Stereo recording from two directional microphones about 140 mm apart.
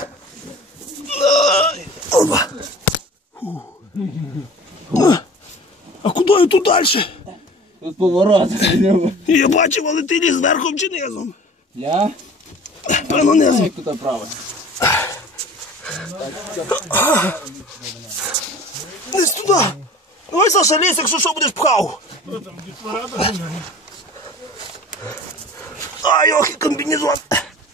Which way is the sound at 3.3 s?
15° left (ahead or behind).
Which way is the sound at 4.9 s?
25° left (ahead or behind).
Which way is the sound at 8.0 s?
35° right (ahead or behind).